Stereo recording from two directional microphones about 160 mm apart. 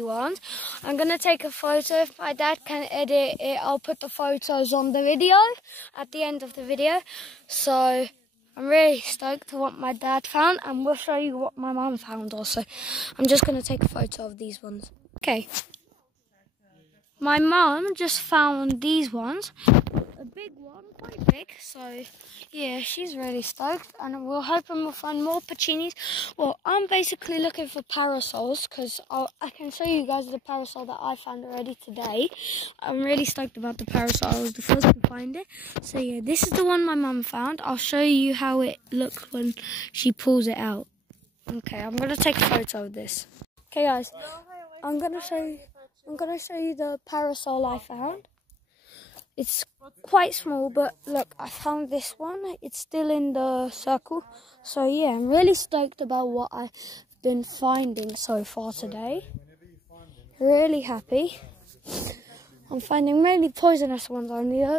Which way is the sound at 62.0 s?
20° right (ahead or behind).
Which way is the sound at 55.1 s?
30° left (ahead or behind).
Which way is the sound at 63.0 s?
30° right (ahead or behind).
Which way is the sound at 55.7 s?
35° right (ahead or behind).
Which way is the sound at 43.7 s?
10° left (ahead or behind).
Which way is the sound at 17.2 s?
5° left (ahead or behind).